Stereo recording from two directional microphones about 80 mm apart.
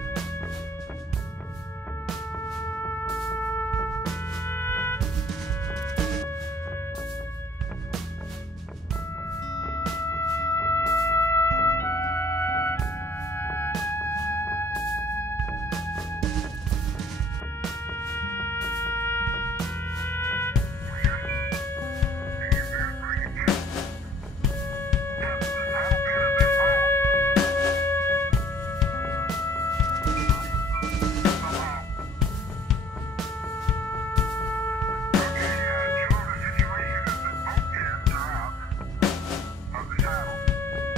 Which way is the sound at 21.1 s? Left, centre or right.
Left.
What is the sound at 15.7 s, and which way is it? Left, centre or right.
Music, centre.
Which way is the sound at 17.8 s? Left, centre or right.
Left.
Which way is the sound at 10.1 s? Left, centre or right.
Left.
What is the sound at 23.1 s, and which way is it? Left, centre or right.
Music, centre.